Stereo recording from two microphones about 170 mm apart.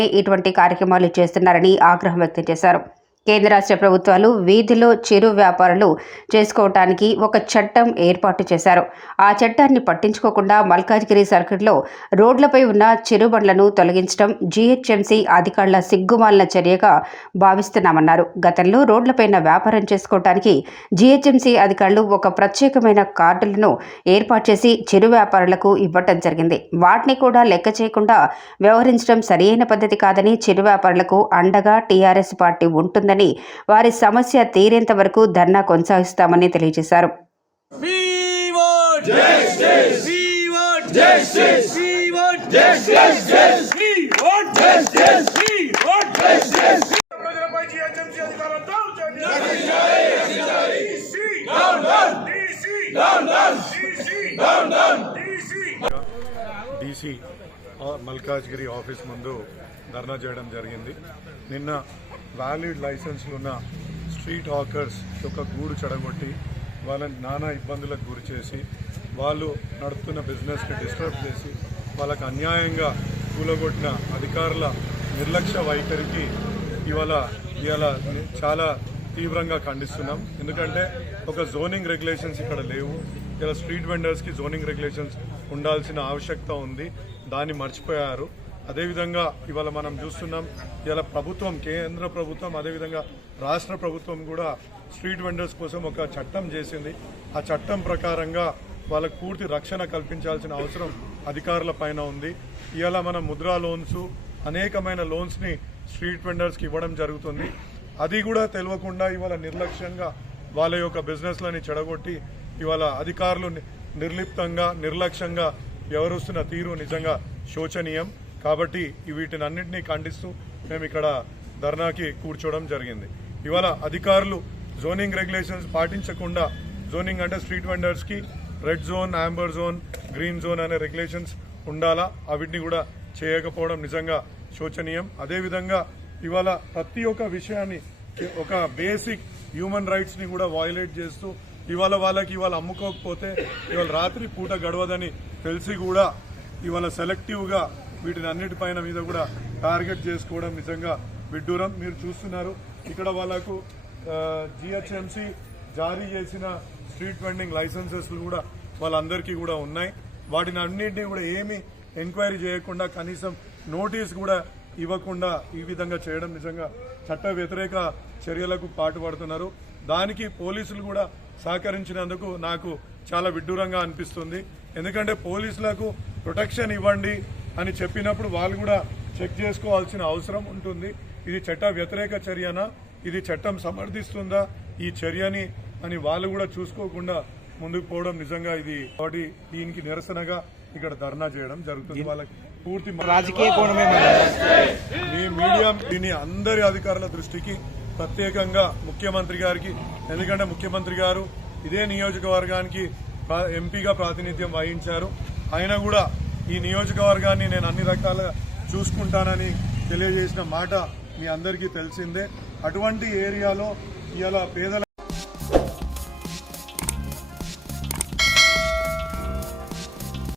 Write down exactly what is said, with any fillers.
ఇటువంటి కార్యక్రమాలు చేస్తున్నారని ఆగ్రహం వ్యక్తం చేశారు. కేంద్ర రాష్ట్ర ప్రభుత్వాలు వీధిలో చిరు వ్యాపారాలు చేసుకోవటానికి ఒక చట్టం ఏర్పాటు చేశారు. ఆ చట్టాన్ని పట్టించుకోకుండా మల్కాజ్గిరి సర్కిల్లో రోడ్లపై ఉన్న చిరు బండ్లను తొలగించడం జీహెచ్ఎంసీ అధికారుల సిగ్గుమాలిన చర్యగా భావిస్తున్నామన్నారు. గతంలో రోడ్లపైన వ్యాపారం చేసుకోవటానికి జీహెచ్ఎంసీ అధికారులు ఒక ప్రత్యేకమైన కార్డులను ఏర్పాటు చేసి చిరు వ్యాపారులకు ఇవ్వటం జరిగింది. వాటిని కూడా లెక్క చేయకుండా వ్యవహరించడం సరైన పద్ధతి కాదని, చిరు వ్యాపారులకు అండగా టీఆర్ఎస్ పార్టీ ఉంటుంది, వారి సమస్య తీరేంత వరకు ధర్నా కొనసాగిస్తామని తెలియజేశారు. డీసీ మల్కాజ్గిరి ఆఫీస్ ముందు ధర్నా చేయడం జరిగింది. నిన్న వ్యాలిడ్ లైసెన్స్లు ఉన్న స్ట్రీట్ హాకర్స్ యొక్క గూడు చెడగొట్టి వాళ్ళని నానా ఇబ్బందులకు గురి చేసి వాళ్ళు నడుపుతున్న బిజినెస్ని డిస్టర్బ్ చేసి వాళ్ళకు అన్యాయంగా కూలగొట్టిన అధికారుల నిర్లక్ష్య వైఖరికి ఇవాళ ఇవాళ చాలా తీవ్రంగా ఖండిస్తున్నాం. ఎందుకంటే ఒక జోనింగ్ రెగ్యులేషన్స్ ఇక్కడ లేవు. ఇలా స్ట్రీట్ వెండర్స్కి జోనింగ్ రెగ్యులేషన్స్ ఉండాల్సిన ఆవశ్యకత ఉంది, దాన్ని మర్చిపోయారు. అదేవిధంగా ఇవాళ మనం చూస్తున్నాం, ఇలా ప్రభుత్వం, కేంద్ర ప్రభుత్వం అదేవిధంగా రాష్ట్ర ప్రభుత్వం కూడా స్ట్రీట్ వెండర్స్ కోసం ఒక చట్టం చేసింది. ఆ చట్టం ప్రకారంగా వాళ్ళకు పూర్తి రక్షణ కల్పించాల్సిన అవసరం అధికారుల పైన ఉంది. ఇవాళ మన ముద్రా లోన్స్, అనేకమైన లోన్స్ని స్ట్రీట్ వెండర్స్కి ఇవ్వడం జరుగుతుంది. అది కూడా తెలియకుండా ఇవాళ నిర్లక్ష్యంగా వాళ్ళ యొక్క బిజినెస్లని చెడగొట్టి ఇవాళ అధికారులు నిర్లిప్తంగా నిర్లక్ష్యంగా వ్యవహరిస్తున్న తీరు నిజంగా శోచనీయం. కాబట్టి వీటిని అన్నింటినీ ఖండిస్తూ మేము ఇక్కడ ధర్నాకి కూర్చోవడం జరిగింది. ఇవాళ అధికారులు జోనింగ్ రెగ్యులేషన్స్ పాటించకుండా, జోనింగ్ అంటే street వెండర్స్కి red zone, Amber zone, green zone అనే రెగ్యులేషన్స్ ఉండాలా, అవిటిని కూడా చేయకపోవడం నిజంగా శోచనీయం. అదేవిధంగా ఇవాళ ప్రతి ఒక్క విషయాన్ని, ఒక బేసిక్ హ్యూమన్ రైట్స్ని కూడా వయలేట్ చేస్తూ ఇవాళ వాళ్ళకి ఇవాళ అమ్ముకోకపోతే ఇవాళ రాత్రి పూట గడవదని తెలిసి కూడా ఇవాళ సెలెక్టివ్గా వీటిని అన్నిటిపైన మీద కూడా టార్గెట్ చేసుకోవడం నిజంగా విడ్డూరం. మీరు చూస్తున్నారు ఇక్కడ వాళ్ళకు జిహెచ్ఎంసీ జారీ చేసిన స్ట్రీట్ వెండింగ్ లైసెన్సెస్లు కూడా వాళ్ళందరికీ కూడా ఉన్నాయి. వాటిని అన్నింటినీ కూడా ఏమీ ఎంక్వైరీ చేయకుండా, కనీసం నోటీస్ కూడా ఇవ్వకుండా ఈ విధంగా చేయడం నిజంగా చట్ట వ్యతిరేక చర్యలకు పాటుపడుతున్నారు. దానికి పోలీసులు కూడా సహకరించినందుకు నాకు చాలా విడ్డూరంగా అనిపిస్తుంది. ఎందుకంటే పోలీసులకు ప్రొటెక్షన్ ఇవ్వండి అని చెప్పినప్పుడు వాళ్ళు కూడా చెక్ చేసుకోవాల్సిన అవసరం ఉంటుంది. ఇది చట్ట వ్యతిరేక చర్యనా, ఇది చట్టం సమర్థిస్తుందా ఈ చర్యని అని వాళ్ళు కూడా చూసుకోకుండా ముందుకు పోవడం నిజంగా ఇది కాబట్టి దీనికి నిరసనగా ఇక్కడ ధర్నా చేయడం జరుగుతుంది. వాళ్ళకి పూర్తి రాజకీయ కోణమే. మీ మీడియా దీని అందరి అధికారుల దృష్టికి, ప్రత్యేకంగా ముఖ్యమంత్రి గారికి, ఎందుకంటే ముఖ్యమంత్రి గారు ఇదే నియోజకవర్గానికి ఎంపీగా ప్రాతినిధ్యం వహించారు. ఆయన కూడా ఈ నియోజకవర్గాన్ని నేను అన్ని రకాలుగా చూసుకుంటానని తెలియజేసిన మాట మీ అందరికీ తెలిసిందే. అటువంటి ఏరియాలో ఇలా పేదల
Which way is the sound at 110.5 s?
Centre (ahead or behind).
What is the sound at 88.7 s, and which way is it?
A man's voice, 5° left (ahead or behind).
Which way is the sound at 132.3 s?
5° left (ahead or behind).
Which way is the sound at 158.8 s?
5° left (ahead or behind).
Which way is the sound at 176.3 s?
Centre (ahead or behind).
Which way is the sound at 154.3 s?
15° left (ahead or behind).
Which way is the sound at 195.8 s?
15° left (ahead or behind).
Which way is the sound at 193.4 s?
50° right (ahead or behind).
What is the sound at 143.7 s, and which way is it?
A man's voice, 15° left (ahead or behind).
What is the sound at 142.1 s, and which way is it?
A man's voice, 15° left (ahead or behind).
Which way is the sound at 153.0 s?
Centre (ahead or behind).